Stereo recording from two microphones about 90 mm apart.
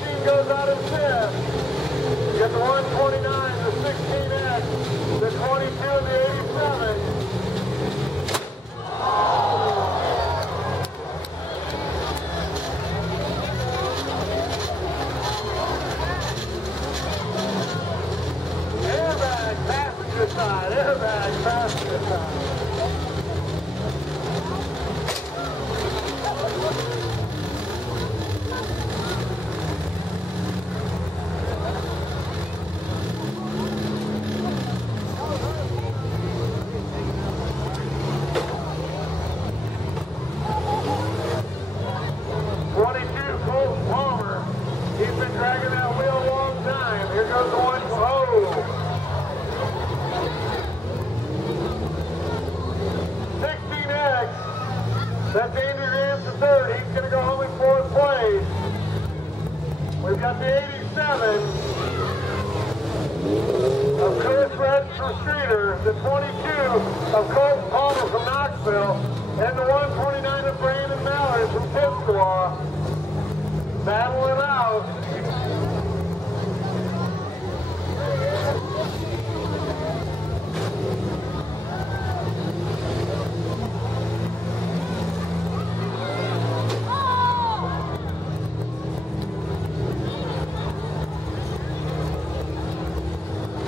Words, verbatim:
Goes out of fifth. You got the one twenty-nine, the sixteen X, the twenty-two, and the eighty-seven. Airbag, passenger side, airbag, passenger side. That's Andrew Graham to third. He's going to go home in fourth place. We've got the eighty-seven of Chris Reds from Streeter, the twenty-two of Colton Palmer from Knoxville, and the one twenty-nine of Brandon Mallard from Piscataway. Battling out.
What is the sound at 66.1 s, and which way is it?
Speech, 25° left (ahead or behind).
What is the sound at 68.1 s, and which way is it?
Vehicle, 30° left (ahead or behind).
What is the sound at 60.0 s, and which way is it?
Vehicle, 30° left (ahead or behind).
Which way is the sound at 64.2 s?
30° left (ahead or behind).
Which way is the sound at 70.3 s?
25° left (ahead or behind).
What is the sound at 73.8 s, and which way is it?
Vehicle, 25° left (ahead or behind).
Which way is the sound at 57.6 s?
35° left (ahead or behind).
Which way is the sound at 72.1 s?
25° left (ahead or behind).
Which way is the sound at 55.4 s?
30° left (ahead or behind).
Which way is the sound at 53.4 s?
30° left (ahead or behind).